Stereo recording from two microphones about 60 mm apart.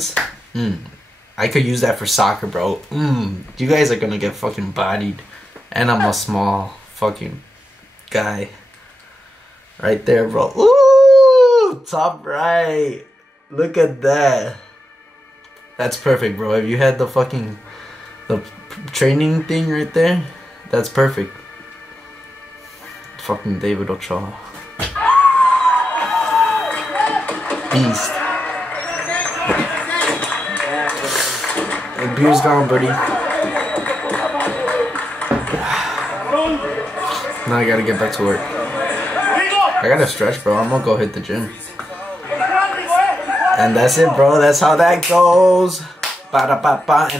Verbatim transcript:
Mm. I could use that for soccer, bro. Mm. You guys are gonna get fucking bodied. And I'm a small fucking guy. Right there, bro. Ooh, top right. Look at that. That's perfect, bro. Have you had the fucking the training thing right there? That's perfect. Fucking David Ochoa. Beast. The beer's gone, buddy. Now I gotta get back to work. I gotta stretch, bro. I'm gonna go hit the gym. And that's it, bro. That's how that goes. Ba da ba ba.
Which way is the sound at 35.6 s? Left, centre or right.
Centre.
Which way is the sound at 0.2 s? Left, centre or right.
Centre.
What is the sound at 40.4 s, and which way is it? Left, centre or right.
Speech, centre.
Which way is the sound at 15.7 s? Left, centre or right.
Centre.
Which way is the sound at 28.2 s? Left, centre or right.
Centre.